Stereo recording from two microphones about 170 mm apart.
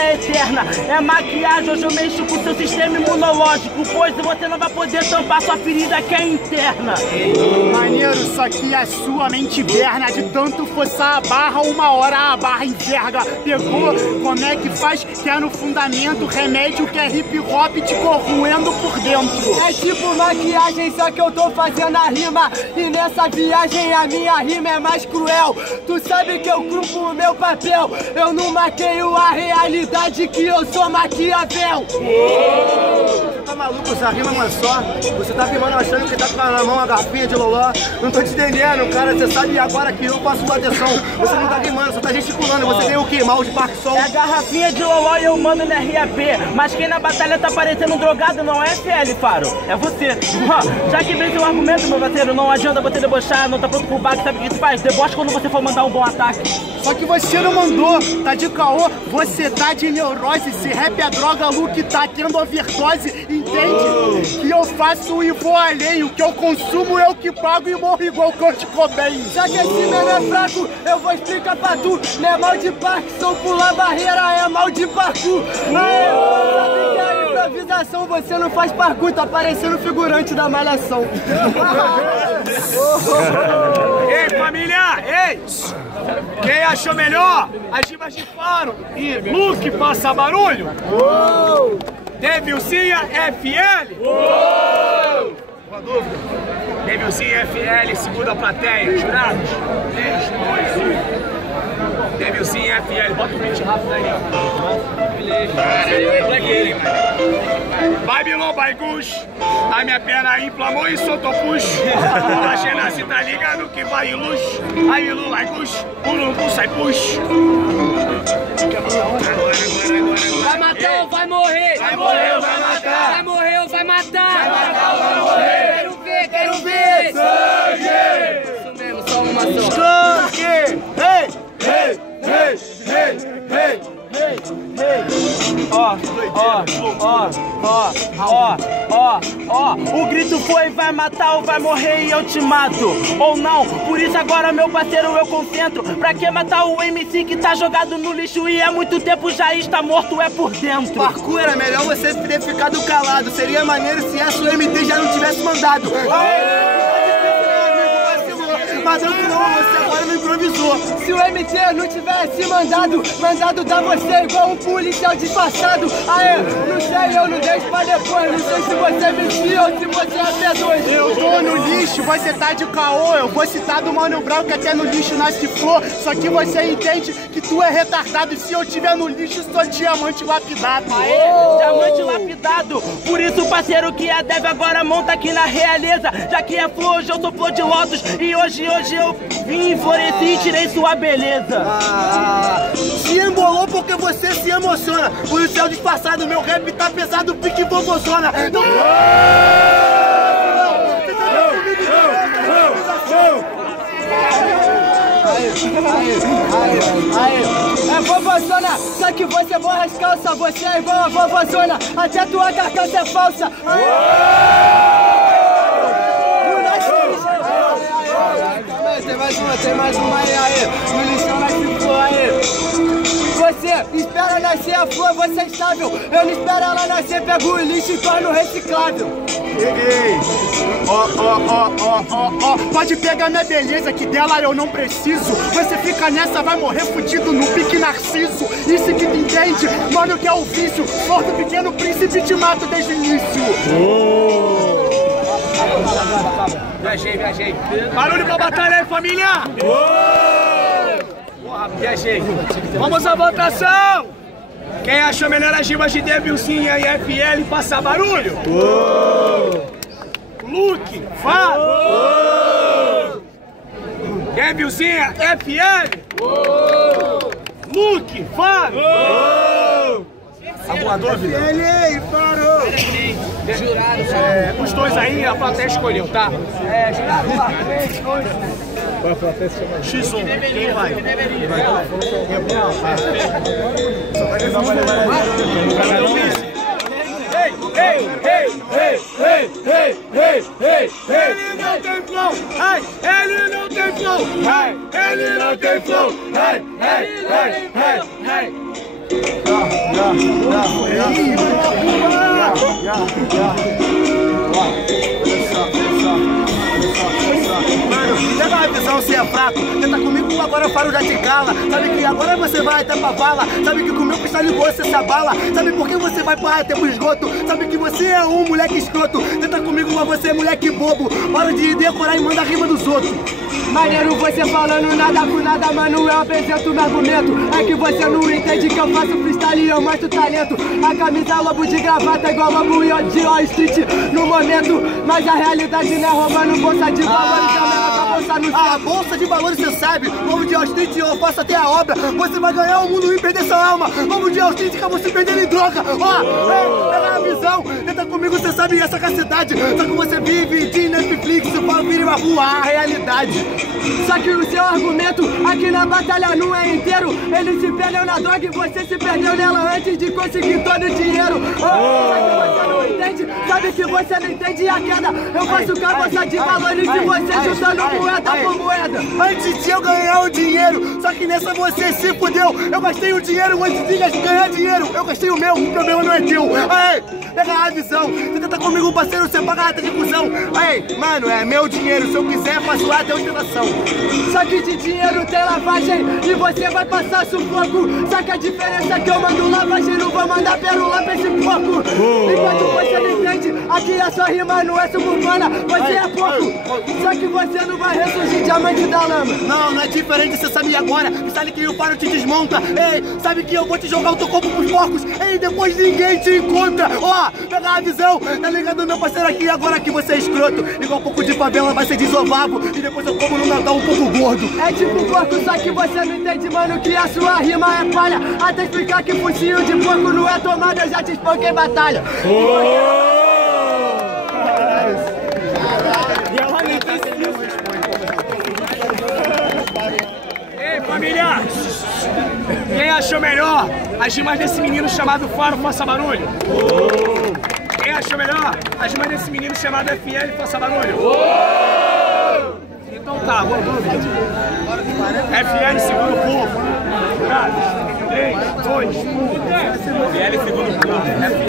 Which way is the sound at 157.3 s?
55° right (ahead or behind).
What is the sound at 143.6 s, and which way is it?
Speech, centre (ahead or behind).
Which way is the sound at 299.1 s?
5° left (ahead or behind).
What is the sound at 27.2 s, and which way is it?
Speech, 10° left (ahead or behind).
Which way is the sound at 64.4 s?
10° right (ahead or behind).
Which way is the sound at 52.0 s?
15° left (ahead or behind).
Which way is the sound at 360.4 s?
Centre (ahead or behind).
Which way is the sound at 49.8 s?
5° right (ahead or behind).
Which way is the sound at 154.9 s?
Centre (ahead or behind).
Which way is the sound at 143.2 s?
10° left (ahead or behind).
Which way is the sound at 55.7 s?
10° right (ahead or behind).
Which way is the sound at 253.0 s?
5° right (ahead or behind).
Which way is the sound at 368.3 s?
15° right (ahead or behind).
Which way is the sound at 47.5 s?
10° right (ahead or behind).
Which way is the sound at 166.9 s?
10° left (ahead or behind).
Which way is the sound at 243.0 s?
10° left (ahead or behind).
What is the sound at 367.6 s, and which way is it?
Speech, 5° left (ahead or behind).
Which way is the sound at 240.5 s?
15° left (ahead or behind).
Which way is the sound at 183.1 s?
Centre (ahead or behind).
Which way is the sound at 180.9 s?
35° left (ahead or behind).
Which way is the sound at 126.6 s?
20° right (ahead or behind).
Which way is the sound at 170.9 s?
30° right (ahead or behind).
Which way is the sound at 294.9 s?
Centre (ahead or behind).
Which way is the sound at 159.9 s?
15° right (ahead or behind).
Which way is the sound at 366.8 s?
15° right (ahead or behind).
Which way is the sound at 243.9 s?
60° left (ahead or behind).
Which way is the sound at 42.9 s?
15° right (ahead or behind).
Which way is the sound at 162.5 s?
Centre (ahead or behind).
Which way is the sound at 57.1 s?
25° right (ahead or behind).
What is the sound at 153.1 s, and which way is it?
Speech, 15° right (ahead or behind).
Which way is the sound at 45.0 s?
Centre (ahead or behind).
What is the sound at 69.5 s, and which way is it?
Speech, 20° left (ahead or behind).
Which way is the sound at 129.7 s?
Centre (ahead or behind).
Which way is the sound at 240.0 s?
10° right (ahead or behind).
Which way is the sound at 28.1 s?
5° right (ahead or behind).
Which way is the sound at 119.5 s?
50° left (ahead or behind).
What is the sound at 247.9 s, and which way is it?
A man's voice, centre (ahead or behind).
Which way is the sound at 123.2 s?
70° right (ahead or behind).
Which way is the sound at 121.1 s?
40° right (ahead or behind).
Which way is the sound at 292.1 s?
5° left (ahead or behind).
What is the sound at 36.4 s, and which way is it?
Speech, 15° right (ahead or behind).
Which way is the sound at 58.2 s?
10° right (ahead or behind).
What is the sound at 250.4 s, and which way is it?
Crowd, 60° left (ahead or behind).